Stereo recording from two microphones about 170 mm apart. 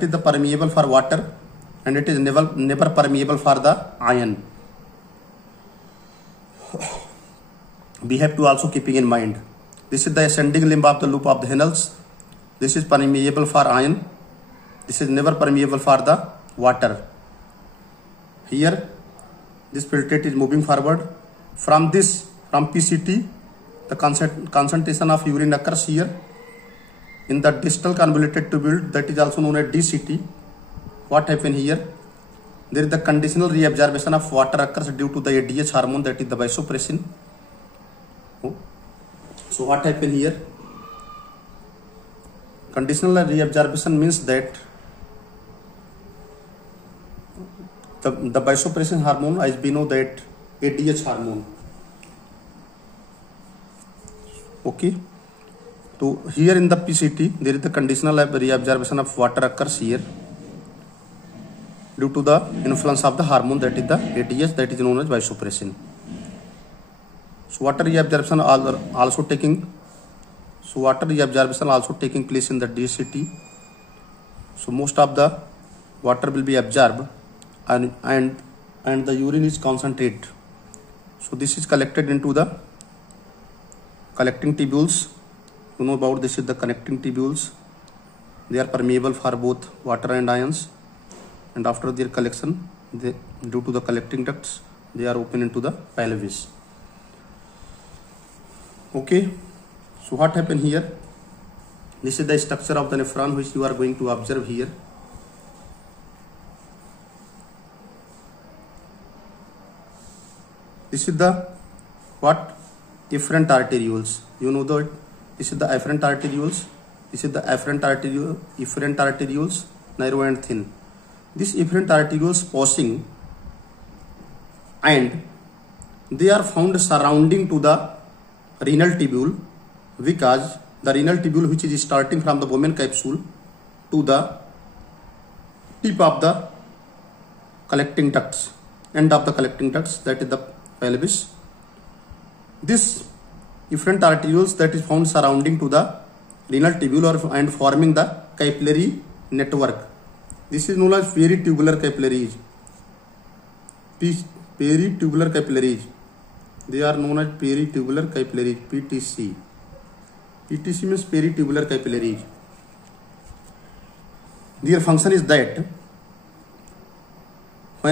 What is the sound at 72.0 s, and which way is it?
A man's voice, 10° right (ahead or behind).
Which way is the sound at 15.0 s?
15° right (ahead or behind).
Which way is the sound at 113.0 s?
10° right (ahead or behind).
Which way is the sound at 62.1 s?
5° right (ahead or behind).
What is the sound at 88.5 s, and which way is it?
A man's voice, 5° right (ahead or behind).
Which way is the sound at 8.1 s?
10° right (ahead or behind).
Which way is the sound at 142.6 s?
10° right (ahead or behind).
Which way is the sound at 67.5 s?
5° right (ahead or behind).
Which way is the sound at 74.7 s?
10° right (ahead or behind).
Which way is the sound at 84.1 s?
10° right (ahead or behind).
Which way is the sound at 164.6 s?
10° right (ahead or behind).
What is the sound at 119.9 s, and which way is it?
A man's voice, 10° right (ahead or behind).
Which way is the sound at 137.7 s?
10° right (ahead or behind).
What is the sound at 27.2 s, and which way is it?
A man's voice, 10° right (ahead or behind).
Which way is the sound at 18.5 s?
15° right (ahead or behind).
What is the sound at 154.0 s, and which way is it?
A man's voice, 15° right (ahead or behind).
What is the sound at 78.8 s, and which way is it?
A man's voice, 25° right (ahead or behind).